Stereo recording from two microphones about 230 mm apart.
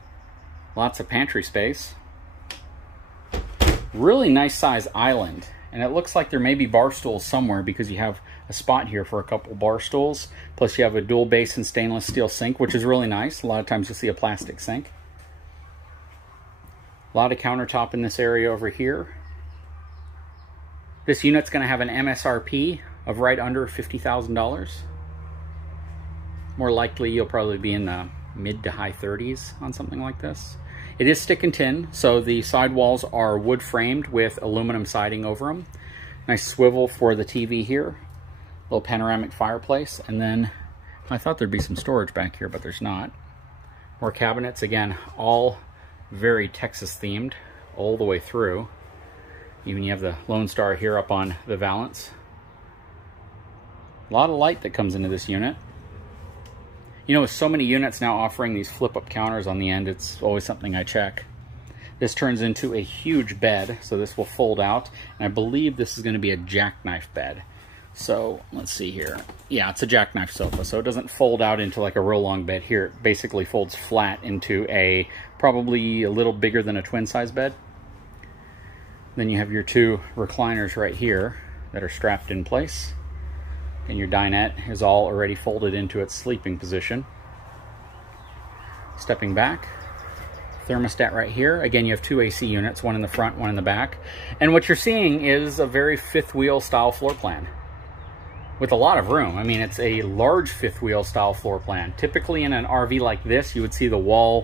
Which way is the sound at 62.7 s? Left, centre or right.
Centre.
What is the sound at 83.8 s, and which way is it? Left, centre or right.
Speech, centre.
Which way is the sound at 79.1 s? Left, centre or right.
Centre.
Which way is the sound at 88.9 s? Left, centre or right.
Centre.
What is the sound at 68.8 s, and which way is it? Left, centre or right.
Speech, right.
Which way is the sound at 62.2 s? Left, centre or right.
Centre.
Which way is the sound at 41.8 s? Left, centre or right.
Centre.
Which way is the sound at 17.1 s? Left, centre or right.
Centre.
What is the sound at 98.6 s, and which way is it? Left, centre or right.
Speech, centre.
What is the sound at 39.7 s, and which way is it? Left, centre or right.
Speech, centre.